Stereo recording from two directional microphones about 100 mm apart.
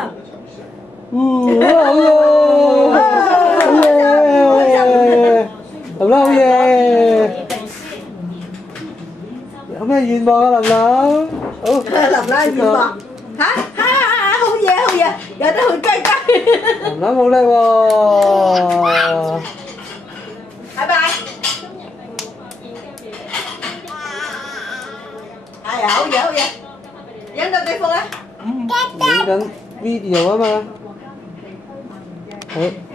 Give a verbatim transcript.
嗯，林林耶，有咩願望啊，林林？好，林林願望嚇嚇嚇，好嘢好嘢，有得去雞雞。林林好叻喎！拜拜。係啊，好嘢好嘢，影到幾幅啊？影緊 video 啊嘛。好。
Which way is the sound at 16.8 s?
5° left (ahead or behind).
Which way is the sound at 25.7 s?
10° left (ahead or behind).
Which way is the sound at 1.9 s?
5° left (ahead or behind).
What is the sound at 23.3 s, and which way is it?
Music, 5° left (ahead or behind).